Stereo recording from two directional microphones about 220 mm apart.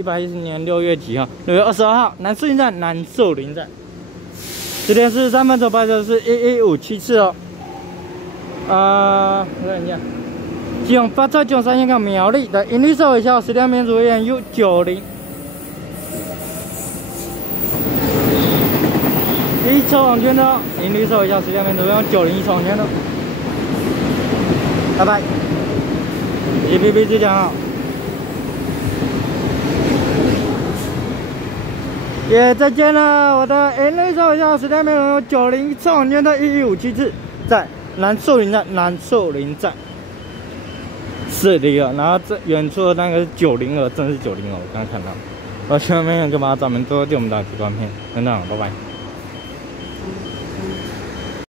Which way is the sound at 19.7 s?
25° right (ahead or behind).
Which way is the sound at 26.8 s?
25° right (ahead or behind).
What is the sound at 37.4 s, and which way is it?
Speech, 20° right (ahead or behind).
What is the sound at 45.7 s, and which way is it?
Speech, 20° right (ahead or behind).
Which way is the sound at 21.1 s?
30° right (ahead or behind).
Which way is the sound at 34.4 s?
30° right (ahead or behind).